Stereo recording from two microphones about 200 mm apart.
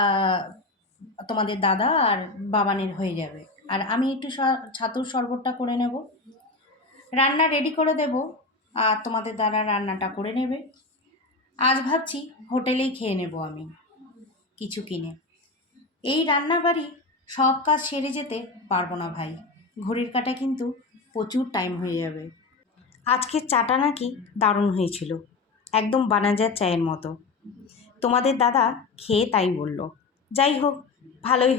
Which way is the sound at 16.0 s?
20° left (ahead or behind).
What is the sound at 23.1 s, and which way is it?
A woman's voice, 30° left (ahead or behind).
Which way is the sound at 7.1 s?
30° left (ahead or behind).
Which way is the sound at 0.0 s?
25° left (ahead or behind).